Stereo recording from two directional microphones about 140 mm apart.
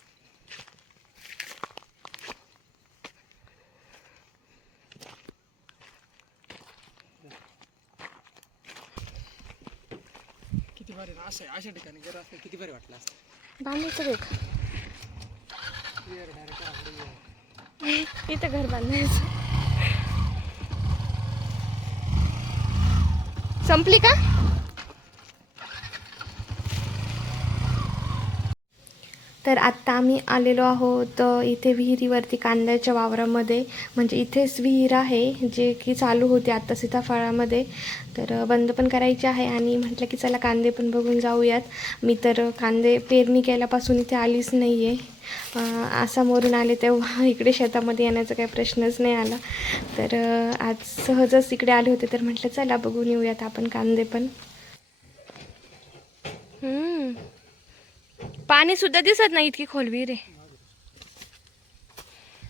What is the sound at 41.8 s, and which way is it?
A woman's voice, 5° left (ahead or behind).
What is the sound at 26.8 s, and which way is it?
Vehicle, 5° right (ahead or behind).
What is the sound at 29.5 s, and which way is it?
A woman's voice, 10° left (ahead or behind).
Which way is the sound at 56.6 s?
15° right (ahead or behind).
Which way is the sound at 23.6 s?
20° right (ahead or behind).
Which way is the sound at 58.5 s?
10° right (ahead or behind).